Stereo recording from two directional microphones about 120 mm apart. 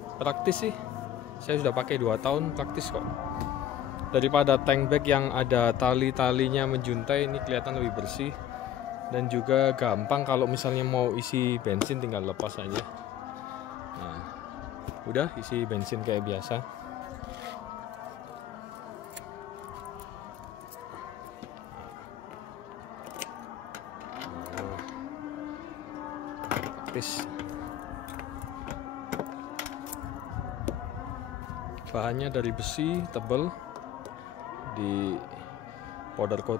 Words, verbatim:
Praktis sih. Saya sudah pakai dua tahun, praktis kok. Daripada tank bag yang ada tali-talinya menjuntai, ini kelihatan lebih bersih. Dan juga gampang kalau misalnya mau isi bensin tinggal lepas aja. Nah, udah isi bensin kayak biasa. Nah, praktis. Bahannya dari besi tebal, di powder coat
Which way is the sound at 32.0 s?
5° left (ahead or behind).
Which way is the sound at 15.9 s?
35° left (ahead or behind).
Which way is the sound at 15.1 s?
10° left (ahead or behind).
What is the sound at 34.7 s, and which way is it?
Speech, 20° left (ahead or behind).